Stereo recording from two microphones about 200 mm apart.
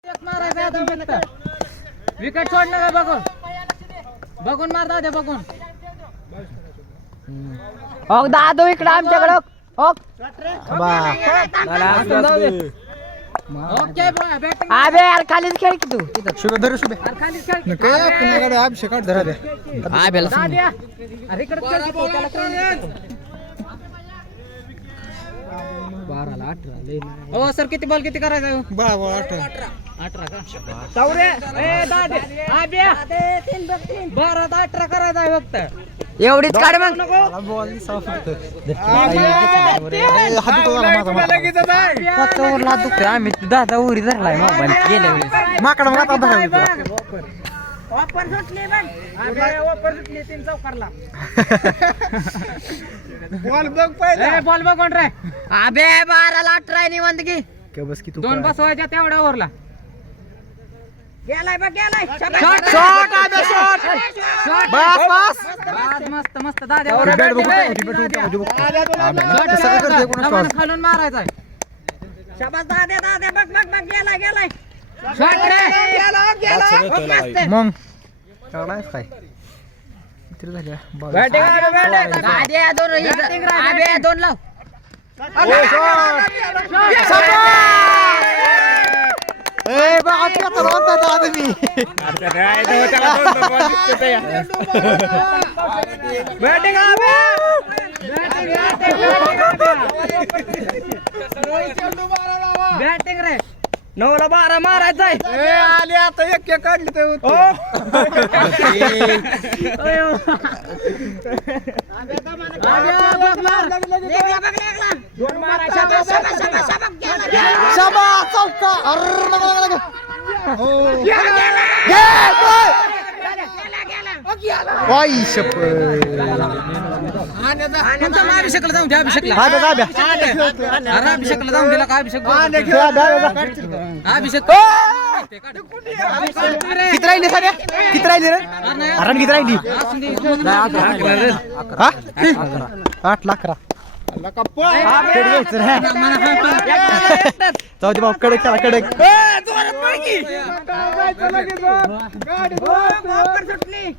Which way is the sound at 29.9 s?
45° left (ahead or behind).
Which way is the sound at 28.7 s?
45° right (ahead or behind).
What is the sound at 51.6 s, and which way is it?
Speech, 55° right (ahead or behind).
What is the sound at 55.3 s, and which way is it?
Speech, 55° right (ahead or behind).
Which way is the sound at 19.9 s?
55° left (ahead or behind).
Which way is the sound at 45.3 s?
60° left (ahead or behind).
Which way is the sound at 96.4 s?
45° left (ahead or behind).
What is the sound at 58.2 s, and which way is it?
Speech, 60° left (ahead or behind).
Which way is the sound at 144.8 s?
50° left (ahead or behind).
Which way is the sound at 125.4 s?
55° left (ahead or behind).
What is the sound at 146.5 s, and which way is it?
Speech, 45° left (ahead or behind).